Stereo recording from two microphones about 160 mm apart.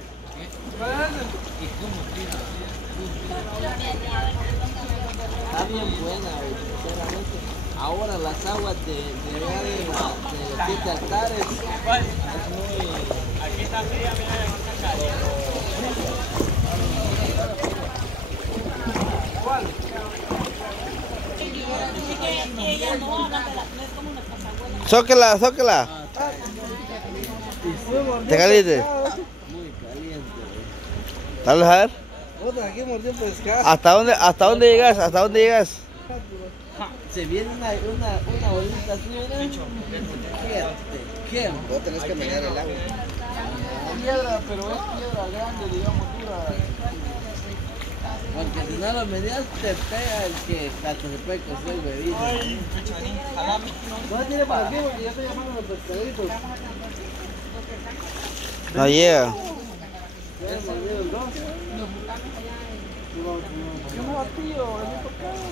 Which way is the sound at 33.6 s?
Centre (ahead or behind).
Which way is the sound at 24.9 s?
Centre (ahead or behind).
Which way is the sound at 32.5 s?
55° left (ahead or behind).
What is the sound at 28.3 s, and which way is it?
A man's voice, centre (ahead or behind).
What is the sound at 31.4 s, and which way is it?
A man's voice, centre (ahead or behind).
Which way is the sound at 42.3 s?
90° right.